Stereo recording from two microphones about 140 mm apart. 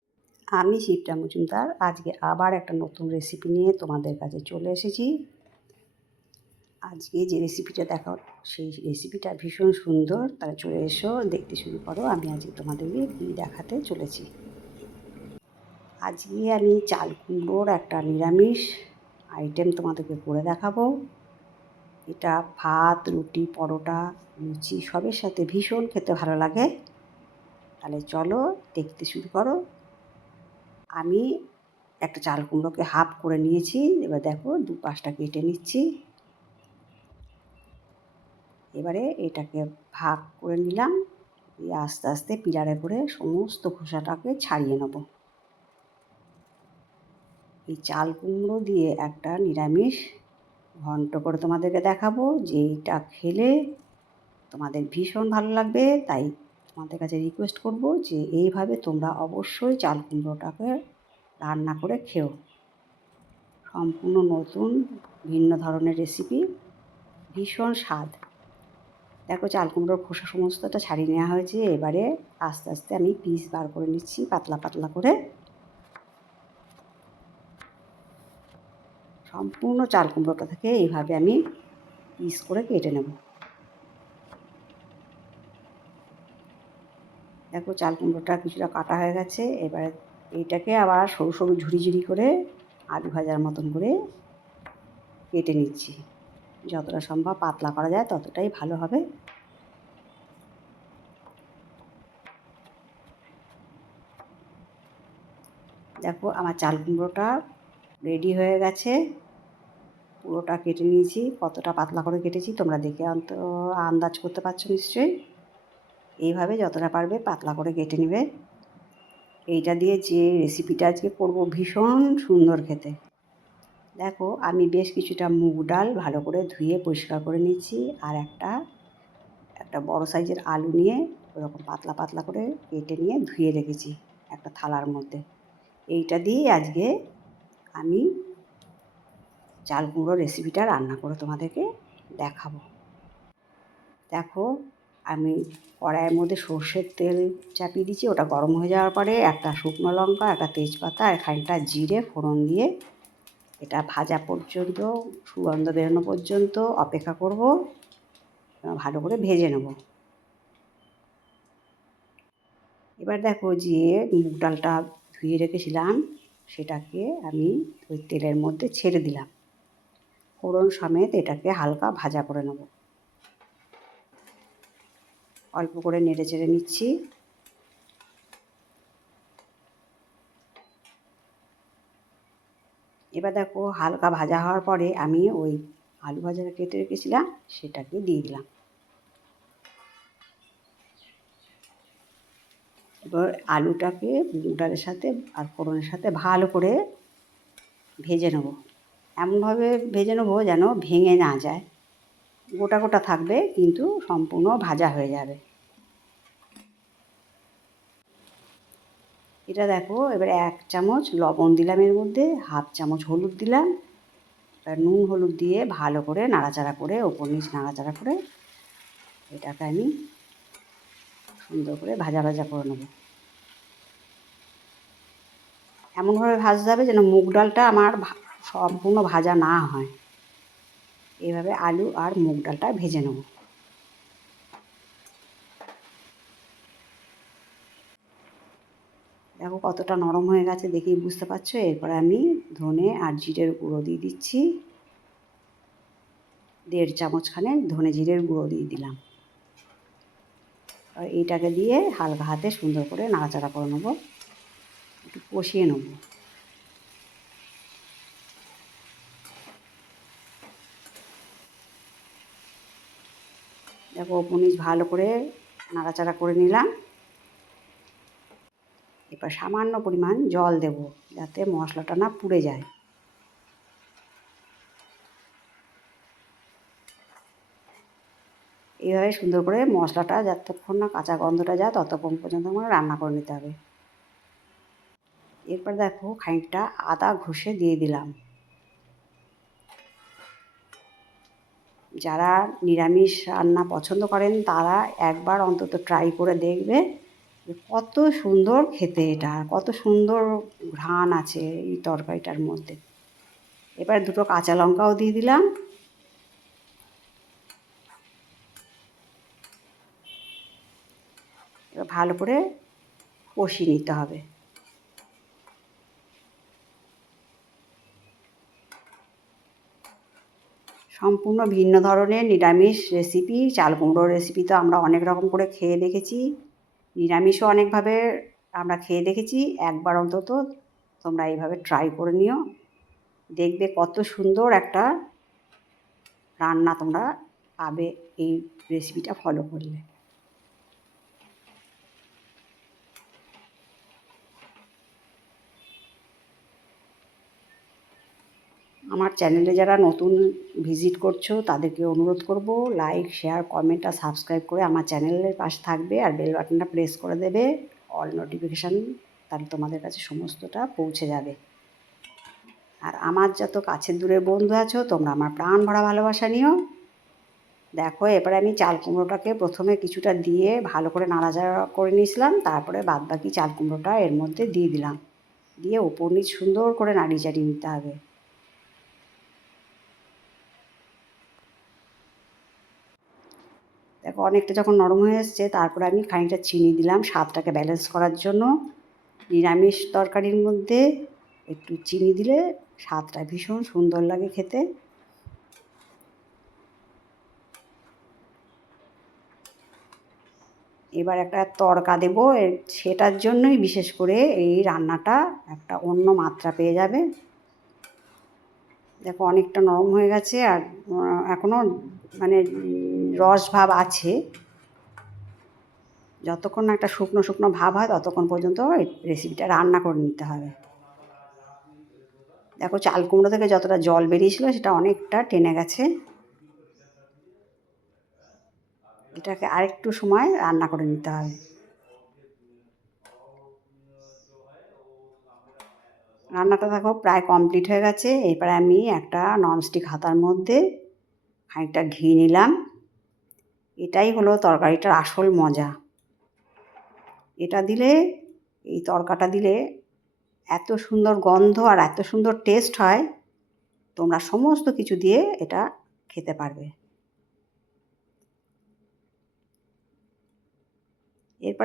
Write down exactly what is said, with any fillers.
আমি শিপ্রা মজুমদার আজকে আবার একটা নতুন রেসিপি নিয়ে তোমাদের কাছে চলে এসেছি। আজকে যে রেসিপিটা দেখাও সেই রেসিপিটা ভীষণ সুন্দর, তারা চলে এসো দেখতে শুরু করো। আমি আজকে তোমাদেরকে কী দেখাতে চলেছি। আজকে আমি চাল কুমড়োর একটা নিরামিষ আইটেম তোমাদেরকে করে দেখাবো। এটা ভাত, রুটি, পরোটা, লুচি সবের সাথে ভীষণ খেতে ভালো লাগে। তাহলে চলো দেখতে শুরু করো। আমি একটা চাল কুমড়োকে হাফ করে নিয়েছি। এবার দেখো দু পাশটা কেটে নিচ্ছি। এবারে এটাকে ভাগ করে নিলাম। দিয়ে আস্তে আস্তে পিলারে করে সমস্ত খোসাটাকে ছাড়িয়ে নেব। এই চাল কুমড়ো দিয়ে একটা নিরামিষ ঘন্ট করে তোমাদেরকে দেখাবো, যেটা খেলে তোমাদের ভীষণ ভালো লাগবে। তাই তোমাদের কাছে রিকোয়েস্ট করব যে এইভাবে তোমরা অবশ্যই চাল কুমড়োটাকে রান্না করে খেও। সম্পূর্ণ নতুন ভিন্ন ধরনের রেসিপি, ভীষণ স্বাদ। দেখো চাল কুমড়োর খোসা সমস্তটা ছাড়িয়ে নেওয়া হয়েছে। এবারে আস্তে আস্তে আমি পিস বার করে নিচ্ছি পাতলা পাতলা করে। সম্পূর্ণ চাল কুমড়োটা থেকে এইভাবে আমি পিস করে কেটে নেব। দেখো চাল কুমড়োটা কিছুটা কাটা হয়ে গেছে। এবারে এইটাকে আবার সরু সরু ঝুড়ি ঝুড়ি করে আলু ভাজার মতন করে কেটে নিচ্ছি। যতটা সম্ভব পাতলা করা যায় ততটাই ভালো হবে। দেখো আমার চাল কুমড়োটা রেডি হয়ে গেছে। পুরোটা কেটে নিয়েছি। কতটা পাতলা করে কেটেছি তোমরা দেখে অন্ত আন্দাজ করতে পারছো নিশ্চয়ই। এইভাবে যতটা পারবে পাতলা করে কেটে নেবে। এইটা দিয়ে যে রেসিপিটা আজকে করব ভীষণ সুন্দর খেতে। দেখো আমি বেশ কিছুটা মুগ ডাল ভালো করে ধুয়ে পরিষ্কার করে নিচ্ছি। আর একটা একটা বড় সাইজের আলু নিয়ে ওরকম পাতলা পাতলা করে কেটে নিয়ে ধুয়ে রেখেছি একটা থালার মধ্যে। এইটা দিয়ে আজকে আমি চাল কুমড়ো রেসিপিটা রান্না করে তোমাদেরকে দেখাবো। দেখো আমি কড়াইয়ের মধ্যে সর্ষের তেল চাপিয়ে দিচ্ছি। ওটা গরম হয়ে যাওয়ার পরে একটা শুকনো লঙ্কা, একটা তেজপাতা, এখানটা জিরে ফোড়ন দিয়ে এটা ভাজা পর্যন্ত, সুগন্ধ বেরোনো পর্যন্ত অপেক্ষা করব। ভালো করে ভেজে নেব। এবার দেখো যে মুগ ডালটা ধুয়ে রেখেছিলাম সেটাকে আমি ওই তেলের মধ্যে ছেড়ে দিলাম। ফোড়ন সমেত এটাকে হালকা ভাজা করে নেব। অল্প করে নেড়ে চেড়ে নিচ্ছি। এবার দেখো হালকা ভাজা হওয়ার পরে আমি ওই আলু ভাজাটা কেটে রেখেছিলাম সেটাকে দিয়ে দিলাম। এবার আলুটাকে ডালের সাথে আর ফোড়নের সাথে ভালো করে ভেজে নেব। এমনভাবে ভেজে নেব যেন ভেঙে না যায়, গোটা গোটা থাকবে কিন্তু সম্পূর্ণ ভাজা হয়ে যাবে। এটা দেখো এবারে এক চামচ লবণ দিলাম, এর মধ্যে হাফ চামচ হলুদ দিলাম। এবার নুন হলুদ দিয়ে ভালো করে নাড়াচাড়া করে ওপর নিচ নাড়াচাড়া করে এটাকে আমি সুন্দর করে ভাজা ভাজা করে নেব। এমনভাবে ভাজতে হবে যেন মুগ ডালটা আমার সম্পূর্ণ ভাজা না হয়। এইভাবে আলু আর মুগ ডালটা ভেজে নেব। দেখো কতটা নরম হয়ে গেছে দেখেই বুঝতে পারছো। এরপরে আমি ধনে আর জিরের গুঁড়ো দিয়ে দিচ্ছি। দেড় চামচখানে ধনে জিরের গুঁড়ো দিয়ে দিলাম। আর এইটাকে দিয়ে হালকা হাতে সুন্দর করে নাড়াচাড়া করে নেবো, একটু কষিয়ে নেব। দেখো পনির ভালো করে নাড়াচাড়া করে নিলাম। এবার সামান্য পরিমাণ জল দেব, যাতে মশলাটা না পুড়ে যায়। এইভাবে সুন্দর করে মশলাটা যতক্ষণ না কাঁচা গন্ধটা যায় ততক্ষণ পর্যন্ত আমরা রান্না করে নিতে হবে। এরপর দেখো খানিকটা আদা ঘষে দিয়ে দিলাম। যারা নিরামিষ রান্না পছন্দ করেন তারা একবার অন্তত ট্রাই করে দেখবে কত সুন্দর খেতে, এটা কত সুন্দর ঘ্রাণ আছে এই তরকারিটার মধ্যে। এবার দুটো কাঁচা লঙ্কাও দিয়ে দিলাম। এবার ভালো করে কষিয়ে নিতে হবে। সম্পূর্ণ ভিন্ন ধরনের নিরামিষ রেসিপি। চাল কুমড়োর রেসিপি তো আমরা অনেক রকম করে খেয়ে দেখেছি, নিরামিষও অনেকভাবে আমরা খেয়ে দেখেছি। একবার অন্তত তোমরা এইভাবে ট্রাই করে নিও, দেখবে কত সুন্দর একটা রান্না তোমরা পাবে এই রেসিপিটা ফলো করলে। আমার চ্যানেলে যারা নতুন ভিজিট করছো তাদেরকে অনুরোধ করব, লাইক শেয়ার কমেন্ট আর সাবস্ক্রাইব করে আমার চ্যানেলের পাশে থাকবে, আর বেল বাটনটা প্রেস করে দেবে অল নোটিফিকেশান, তাহলে তোমাদের কাছে সমস্তটা পৌঁছে যাবে। আর আমার যত কাছের দূরের বন্ধু আছো তোমরা আমার প্রাণ ভরা ভালোবাসা নিও। দেখো এবারে আমি চাল কুমড়োটাকে প্রথমে কিছুটা দিয়ে ভালো করে নাড়াচাড়া করে নিয়েছিলাম, তারপরে বাদবাকি চাল কুমড়োটা এর মধ্যে দিয়ে দিলাম, দিয়ে ওপর নিচ সুন্দর করে নাড়িয়ে চাড়িয়ে নিতে হবে। দেখো অনেকটা যখন নরম হয়ে এসছে তারপরে আমি খানিকটা চিনি দিলাম স্বাদটাকে ব্যালেন্স করার জন্য। নিরামিষ তরকারির মধ্যে একটু চিনি দিলে স্বাদটা ভীষণ সুন্দর লাগে খেতে। এবার একটা তড়কা দেব, সেটার জন্যই বিশেষ করে এই রান্নাটা একটা অন্য মাত্রা পেয়ে যাবে। দেখো অনেকটা নরম হয়ে গেছে, আর এখনও মানে রস ভাব আছে। যতক্ষণ না একটা শুকনো শুকনো ভাব হয় ততক্ষণ পর্যন্ত রেসিপিটা রান্না করে নিতে হবে। দেখো চাল কুমড়ো থেকে যতটা জল বেরিয়েছিল সেটা অনেকটা টেনে গেছে। এটাকে আরেকটু সময় রান্না করে নিতে হবে। রান্নাটা দেখো প্রায় কমপ্লিট হয়ে গেছে। এরপরে আমি একটা ননস্টিক হাতার মধ্যে খানিকটা ঘি নিলাম। এটাই হলো তরকারিটার আসল মজা। এটা দিলে, এই তরকাটা দিলে এত সুন্দর গন্ধ আর এত সুন্দর টেস্ট হয়, তোমরা সমস্ত কিছু দিয়ে এটা খেতে পারবে। এরপরে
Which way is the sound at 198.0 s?
10° right (ahead or behind).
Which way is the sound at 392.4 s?
5° right (ahead or behind).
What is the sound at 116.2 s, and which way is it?
Speech, 10° right (ahead or behind).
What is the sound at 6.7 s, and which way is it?
Speech, 25° right (ahead or behind).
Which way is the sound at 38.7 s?
10° right (ahead or behind).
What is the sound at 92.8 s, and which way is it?
Speech, 10° right (ahead or behind).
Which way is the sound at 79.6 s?
20° right (ahead or behind).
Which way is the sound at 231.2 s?
5° right (ahead or behind).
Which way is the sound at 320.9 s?
5° right (ahead or behind).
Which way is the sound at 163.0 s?
10° right (ahead or behind).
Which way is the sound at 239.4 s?
10° right (ahead or behind).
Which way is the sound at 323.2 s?
10° right (ahead or behind).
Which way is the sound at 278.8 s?
10° right (ahead or behind).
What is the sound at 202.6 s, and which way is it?
Speech, 15° right (ahead or behind).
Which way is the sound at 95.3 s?
20° right (ahead or behind).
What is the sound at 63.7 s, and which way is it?
Speech, 5° right (ahead or behind).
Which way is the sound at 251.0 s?
10° right (ahead or behind).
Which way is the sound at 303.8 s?
5° right (ahead or behind).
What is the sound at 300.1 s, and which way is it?
Speech, 5° right (ahead or behind).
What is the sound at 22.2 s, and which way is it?
Speech, 20° right (ahead or behind).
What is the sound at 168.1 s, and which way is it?
Speech, 10° right (ahead or behind).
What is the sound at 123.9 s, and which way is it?
Speech, 10° right (ahead or behind).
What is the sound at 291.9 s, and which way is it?
Speech, 5° right (ahead or behind).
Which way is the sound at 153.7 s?
15° right (ahead or behind).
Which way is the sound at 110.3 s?
5° right (ahead or behind).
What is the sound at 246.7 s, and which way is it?
Speech, 10° right (ahead or behind).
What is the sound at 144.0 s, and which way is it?
Speech, 10° right (ahead or behind).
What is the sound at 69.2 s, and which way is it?
Speech, 10° right (ahead or behind).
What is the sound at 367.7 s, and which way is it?
Speech, 10° right (ahead or behind).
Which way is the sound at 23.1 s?
15° right (ahead or behind).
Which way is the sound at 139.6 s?
10° right (ahead or behind).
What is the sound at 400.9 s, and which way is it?
Speech, 10° right (ahead or behind).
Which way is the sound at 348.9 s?
10° right (ahead or behind).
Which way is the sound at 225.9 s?
10° right (ahead or behind).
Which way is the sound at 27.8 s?
15° right (ahead or behind).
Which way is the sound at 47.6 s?
10° right (ahead or behind).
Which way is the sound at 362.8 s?
15° right (ahead or behind).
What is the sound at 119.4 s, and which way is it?
Speech, 10° right (ahead or behind).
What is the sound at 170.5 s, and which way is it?
Speech, 5° right (ahead or behind).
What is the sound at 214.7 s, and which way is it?
Speech, 10° right (ahead or behind).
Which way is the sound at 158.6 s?
15° right (ahead or behind).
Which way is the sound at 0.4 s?
20° right (ahead or behind).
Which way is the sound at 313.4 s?
10° right (ahead or behind).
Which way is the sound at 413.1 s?
5° right (ahead or behind).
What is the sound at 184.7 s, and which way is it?
Speech, 10° right (ahead or behind).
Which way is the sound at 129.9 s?
10° right (ahead or behind).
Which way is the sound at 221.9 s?
10° right (ahead or behind).